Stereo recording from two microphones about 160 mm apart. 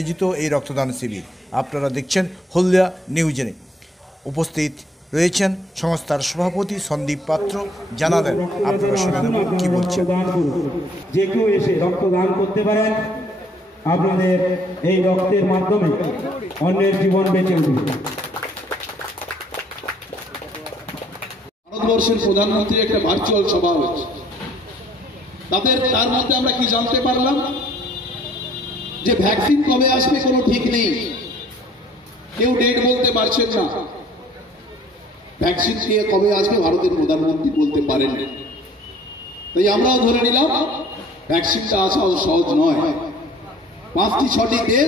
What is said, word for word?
আয়োজিত এই রক্তদান শিবির আপনারা দেখছেন হলদিয়া নিউজে। উপস্থিত রয়েছেন সংস্থার সভাপতি সন্দীপ পাত্র, জানালেন আপনারা শুনে নেব কি বলছেন। যে কেউ এসে রক্তদান করতে পারেন, আপনাদের এই রক্তের মাধ্যমে অন্যের জীবন বেঁচে উঠবে। ভারতবর্ষের প্রধানমন্ত্রী একটা ভার্চুয়াল সভা হচ্ছে, তাদের তার মধ্যে আমরা কি জানতে পারলাম যে ভ্যাকসিন কবে আসবে কোনো ঠিক নেই, কেউ ডেট বলতে পারছেন না। ভ্যাকসিন নিয়ে কবে আসবে ভারতের প্রধানমন্ত্রী বলতে পারেন না, তাই আমরাও ধরে নিলাম ভ্যাকসিনটা আসা সহজ নয়। পাঁচটি ছটি দেশ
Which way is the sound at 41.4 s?
60° right (ahead or behind).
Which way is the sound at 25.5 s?
55° right (ahead or behind).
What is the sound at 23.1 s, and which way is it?
A man's voice, 55° right (ahead or behind).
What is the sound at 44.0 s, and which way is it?
A man's voice, 60° right (ahead or behind).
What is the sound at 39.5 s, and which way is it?
A man's voice, 55° right (ahead or behind).